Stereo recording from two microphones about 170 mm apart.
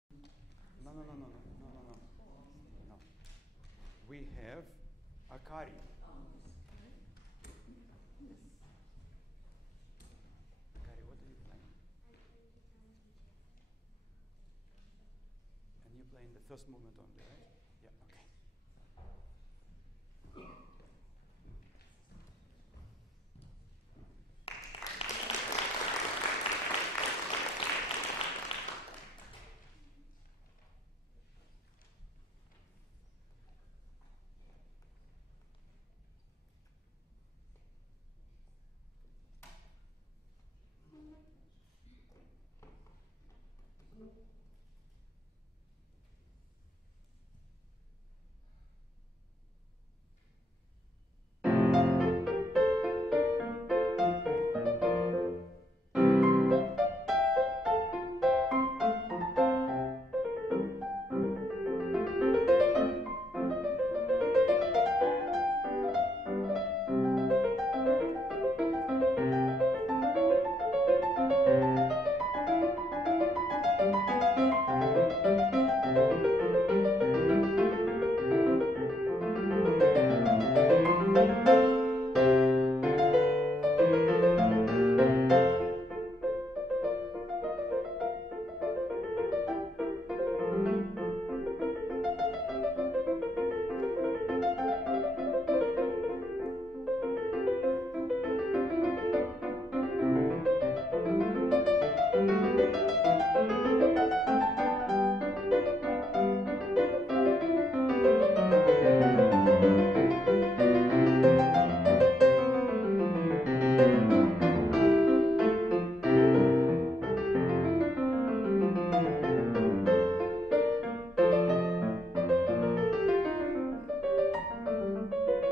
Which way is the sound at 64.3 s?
Centre (ahead or behind).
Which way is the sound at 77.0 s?
5° right (ahead or behind).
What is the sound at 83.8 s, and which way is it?
Music, centre (ahead or behind).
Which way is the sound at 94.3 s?
Centre (ahead or behind).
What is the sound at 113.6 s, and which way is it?
Music, centre (ahead or behind).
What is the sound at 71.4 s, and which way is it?
Music, 5° right (ahead or behind).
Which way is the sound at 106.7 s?
Centre (ahead or behind).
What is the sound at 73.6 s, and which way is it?
Music, centre (ahead or behind).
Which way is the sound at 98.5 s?
Centre (ahead or behind).